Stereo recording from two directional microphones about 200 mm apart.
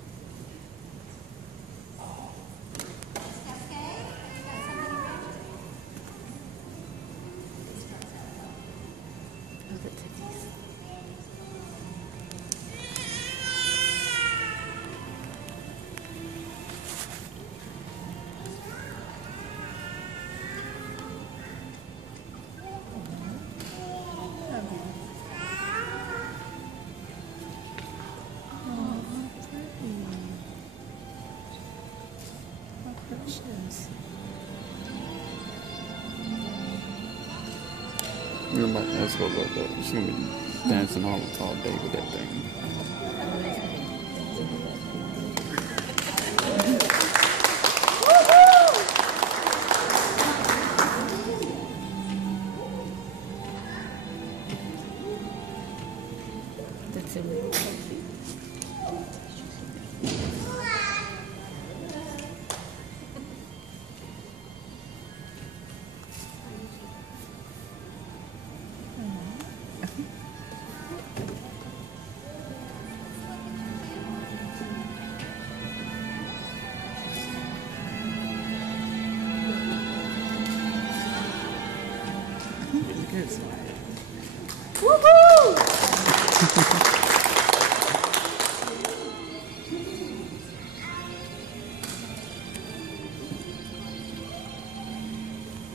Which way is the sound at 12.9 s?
30° right (ahead or behind).